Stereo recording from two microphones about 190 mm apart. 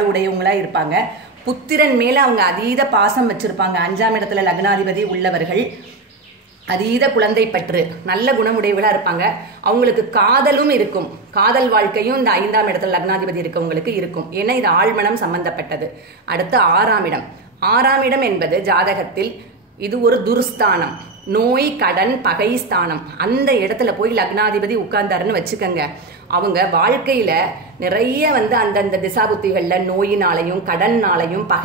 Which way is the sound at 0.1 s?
60° right (ahead or behind).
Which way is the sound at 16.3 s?
55° right (ahead or behind).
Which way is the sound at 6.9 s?
60° right (ahead or behind).